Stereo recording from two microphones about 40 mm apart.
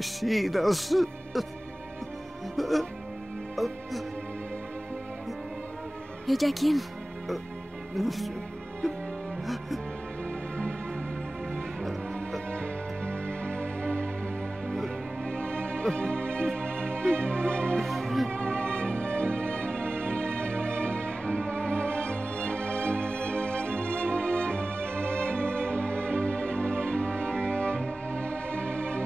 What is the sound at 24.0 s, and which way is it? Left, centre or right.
Music, left.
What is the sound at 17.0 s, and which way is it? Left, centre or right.
Music, left.